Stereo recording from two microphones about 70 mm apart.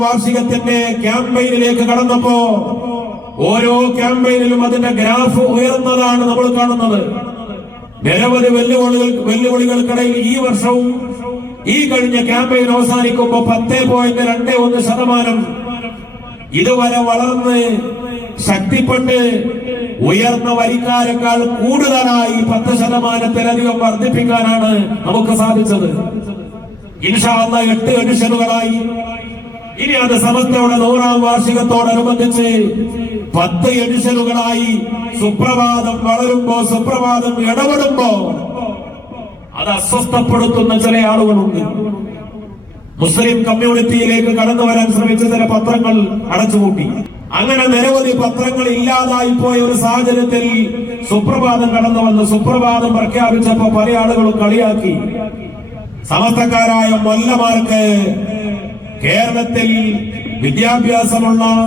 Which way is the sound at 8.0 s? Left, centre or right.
Left.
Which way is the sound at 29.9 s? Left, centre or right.
Left.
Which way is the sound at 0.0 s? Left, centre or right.
Left.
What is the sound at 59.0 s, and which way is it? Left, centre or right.
A man's voice, left.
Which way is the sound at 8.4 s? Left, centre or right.
Left.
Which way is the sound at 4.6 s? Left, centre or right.
Left.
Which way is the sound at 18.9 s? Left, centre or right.
Left.